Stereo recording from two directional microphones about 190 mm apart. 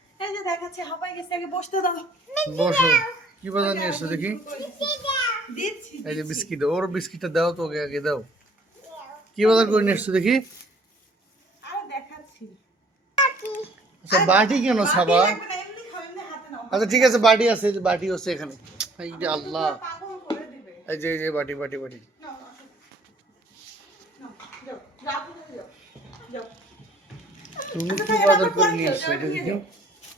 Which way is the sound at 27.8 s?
65° left (ahead or behind).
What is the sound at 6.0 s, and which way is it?
Speech, centre (ahead or behind).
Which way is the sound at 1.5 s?
40° left (ahead or behind).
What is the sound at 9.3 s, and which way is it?
Speech, centre (ahead or behind).